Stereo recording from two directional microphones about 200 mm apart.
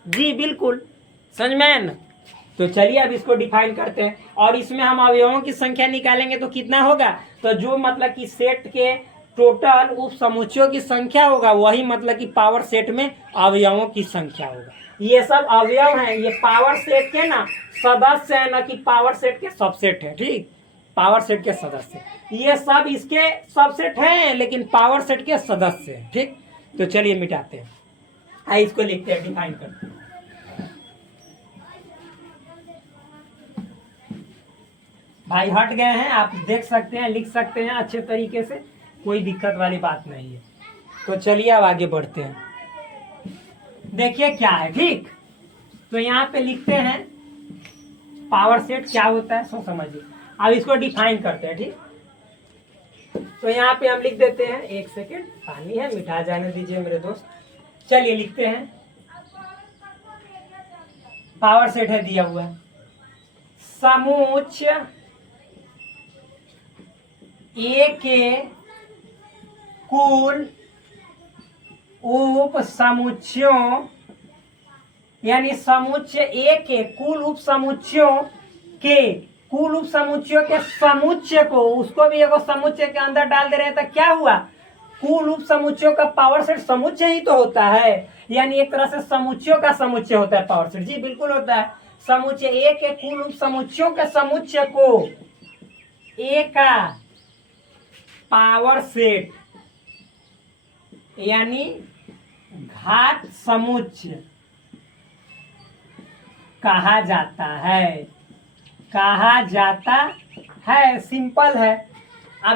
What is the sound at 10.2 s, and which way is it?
Speech, 25° right (ahead or behind).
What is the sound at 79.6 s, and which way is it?
Speech, 15° right (ahead or behind).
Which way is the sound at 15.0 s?
15° right (ahead or behind).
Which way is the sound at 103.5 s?
20° right (ahead or behind).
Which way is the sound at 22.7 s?
20° right (ahead or behind).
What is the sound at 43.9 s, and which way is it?
A woman's voice, 20° right (ahead or behind).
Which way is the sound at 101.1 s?
20° right (ahead or behind).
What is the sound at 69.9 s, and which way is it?
A woman's voice, 20° right (ahead or behind).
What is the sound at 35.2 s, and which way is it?
A woman's voice, 20° right (ahead or behind).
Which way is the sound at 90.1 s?
15° right (ahead or behind).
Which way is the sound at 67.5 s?
20° right (ahead or behind).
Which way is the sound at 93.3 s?
15° right (ahead or behind).